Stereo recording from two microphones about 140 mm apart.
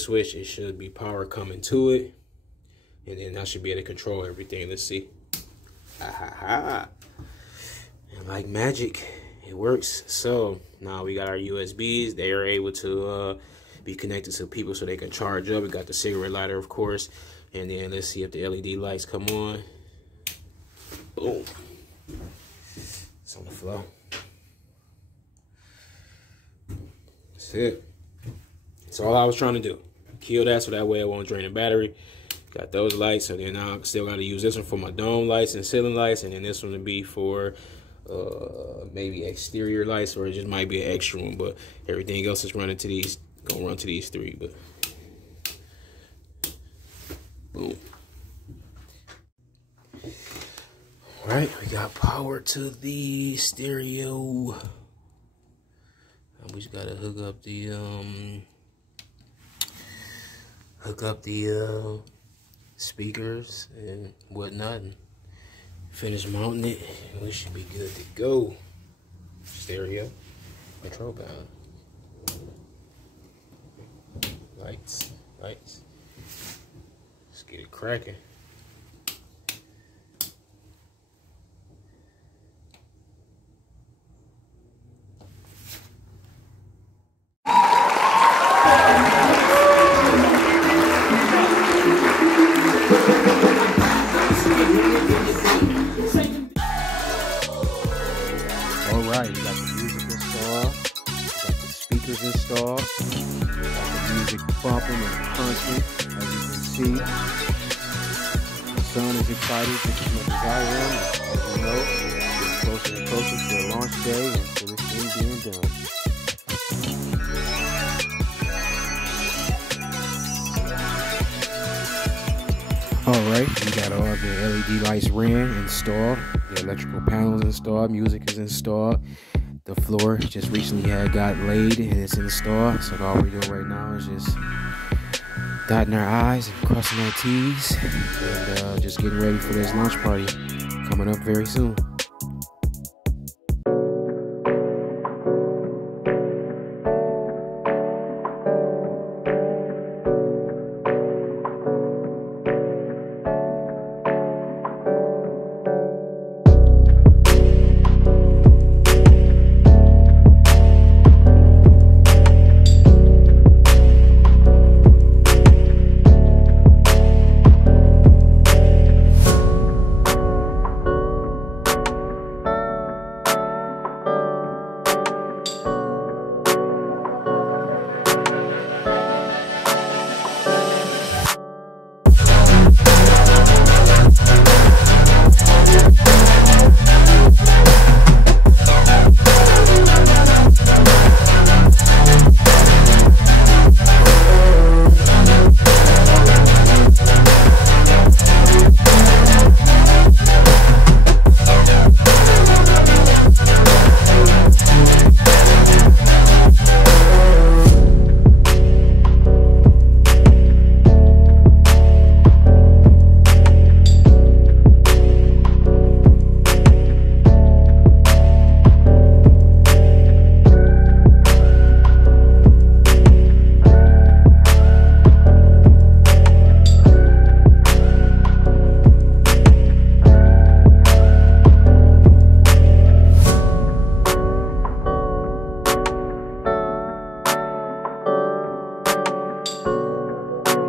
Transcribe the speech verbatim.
switch, it should be power coming to it, and then I should be able to control everything. Let's see. Ha ha ha. And like magic, it works. So now we got our U S Bs. They are able to uh, be connected to people so they can charge up. We got the cigarette lighter, of course. And then let's see if the L E D lights come on. Boom. It's on the floor. That's it. That's all I was trying to do. Kill that so that way it won't drain the battery. Got those lights. So then now I still got to use this one for my dome lights and ceiling lights. And then this one to be for uh, maybe exterior lights, or it just might be an extra one. But everything else is running to these, gonna run to these three. But boom. All right, we got power to the stereo. We just gotta hook up the um hook up the uh speakers and whatnot and finish mounting it, and we should be good to go. Stereo, control panel, lights, lights. Let's get it cracking. Alright, we got the music installed, got the speakers installed, got the music bumping and punching, as you can see. My son is excited just as much as I am, as you know, getting closer and closer to the launch day and to this thing being done. Alright, we got all the L E D lights ran, installed, the electrical panels installed, music is installed, the floor just recently had got laid and it's installed, so all we're doing right now is just dotting our I's and crossing our T's, and uh, just getting ready for this launch party coming up very soon.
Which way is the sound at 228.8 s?
Centre (ahead or behind).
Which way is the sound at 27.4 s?
20° left (ahead or behind).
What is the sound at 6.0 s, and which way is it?
Speech, 30° left (ahead or behind).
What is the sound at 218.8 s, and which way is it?
Music, centre (ahead or behind).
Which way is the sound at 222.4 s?
Centre (ahead or behind).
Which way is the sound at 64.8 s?
30° left (ahead or behind).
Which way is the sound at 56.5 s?
35° left (ahead or behind).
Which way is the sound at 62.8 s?
25° left (ahead or behind).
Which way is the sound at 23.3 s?
15° left (ahead or behind).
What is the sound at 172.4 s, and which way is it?
Music, centre (ahead or behind).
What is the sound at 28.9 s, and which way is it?
Speech, 35° left (ahead or behind).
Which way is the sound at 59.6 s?
25° left (ahead or behind).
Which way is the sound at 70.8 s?
30° left (ahead or behind).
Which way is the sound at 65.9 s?
45° left (ahead or behind).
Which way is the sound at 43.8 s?
55° left (ahead or behind).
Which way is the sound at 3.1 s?
45° left (ahead or behind).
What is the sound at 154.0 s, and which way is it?
Music, centre (ahead or behind).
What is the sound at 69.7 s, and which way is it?
Speech, 20° left (ahead or behind).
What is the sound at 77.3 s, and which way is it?
Speech, 25° left (ahead or behind).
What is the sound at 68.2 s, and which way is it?
Speech, 30° left (ahead or behind).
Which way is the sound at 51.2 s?
30° left (ahead or behind).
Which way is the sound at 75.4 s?
40° left (ahead or behind).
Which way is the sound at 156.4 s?
Centre (ahead or behind).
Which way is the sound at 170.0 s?
Centre (ahead or behind).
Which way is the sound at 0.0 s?
35° left (ahead or behind).